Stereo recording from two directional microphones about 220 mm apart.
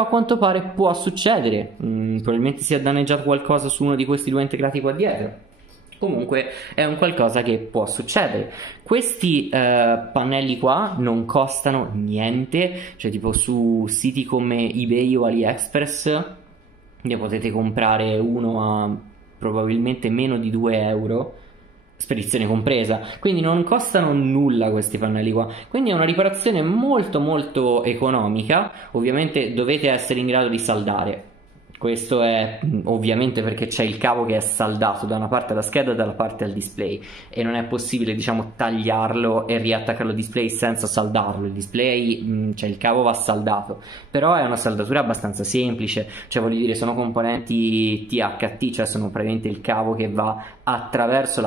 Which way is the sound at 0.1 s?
20° right (ahead or behind).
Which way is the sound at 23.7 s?
40° right (ahead or behind).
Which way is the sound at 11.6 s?
35° right (ahead or behind).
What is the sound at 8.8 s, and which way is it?
Speech, 30° right (ahead or behind).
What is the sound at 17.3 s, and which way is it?
Speech, 40° right (ahead or behind).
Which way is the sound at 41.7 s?
40° right (ahead or behind).